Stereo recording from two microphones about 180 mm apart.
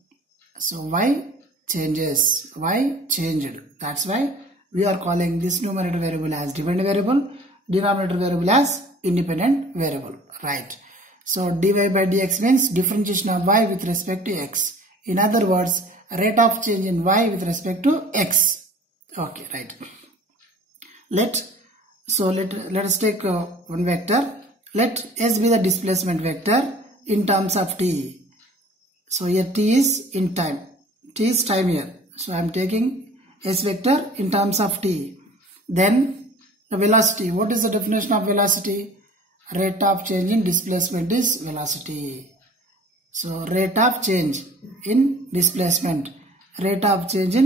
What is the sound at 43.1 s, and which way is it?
Speech, 45° right (ahead or behind).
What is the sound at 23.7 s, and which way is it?
Speech, 40° right (ahead or behind).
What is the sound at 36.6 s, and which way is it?
Speech, 40° right (ahead or behind).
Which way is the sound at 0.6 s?
45° right (ahead or behind).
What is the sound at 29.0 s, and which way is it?
Speech, 40° right (ahead or behind).